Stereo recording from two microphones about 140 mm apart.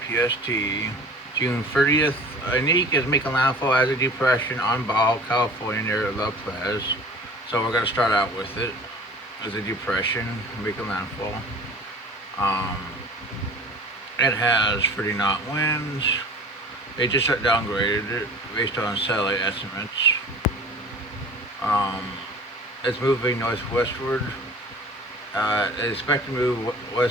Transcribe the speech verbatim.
P S T, June thirtieth, Anique is making landfall as a depression on Baja, California near La Paz. So we're going to start out with it as a depression, making landfall. Um, it has thirty knot winds. They just downgraded it based on satellite estimates. Um, it's moving northwestward. Uh, it's expected to move west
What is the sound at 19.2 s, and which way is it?
Speech, 30° left (ahead or behind).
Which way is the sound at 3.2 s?
15° left (ahead or behind).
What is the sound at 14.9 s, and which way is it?
Speech, 25° left (ahead or behind).